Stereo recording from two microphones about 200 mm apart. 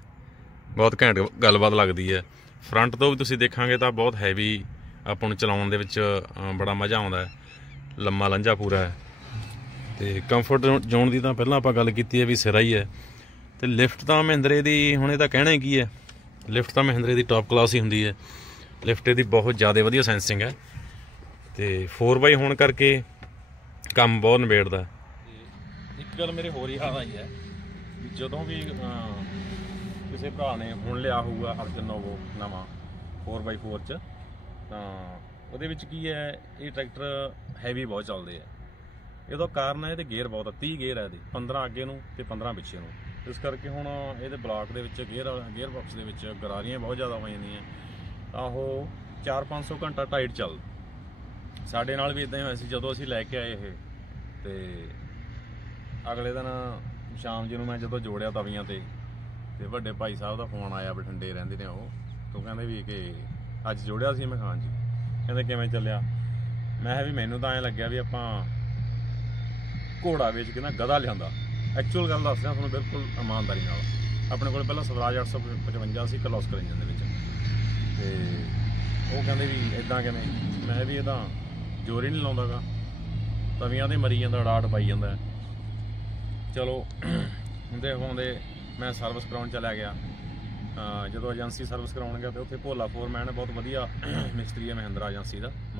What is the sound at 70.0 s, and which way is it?
Speech, 15° right (ahead or behind).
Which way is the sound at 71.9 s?
15° right (ahead or behind).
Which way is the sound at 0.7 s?
Centre (ahead or behind).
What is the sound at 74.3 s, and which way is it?
Speech, 15° right (ahead or behind).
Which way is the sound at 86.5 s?
5° right (ahead or behind).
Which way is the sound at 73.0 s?
50° left (ahead or behind).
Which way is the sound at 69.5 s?
55° left (ahead or behind).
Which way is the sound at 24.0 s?
10° left (ahead or behind).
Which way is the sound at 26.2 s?
5° left (ahead or behind).